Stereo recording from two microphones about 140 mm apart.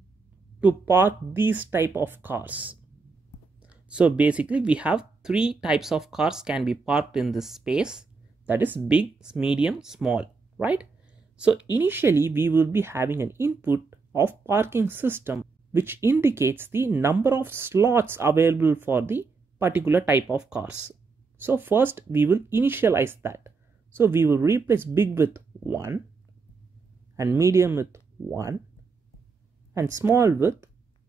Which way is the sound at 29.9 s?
20° right (ahead or behind).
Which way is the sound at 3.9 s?
10° right (ahead or behind).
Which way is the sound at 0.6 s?
10° right (ahead or behind).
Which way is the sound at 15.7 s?
15° right (ahead or behind).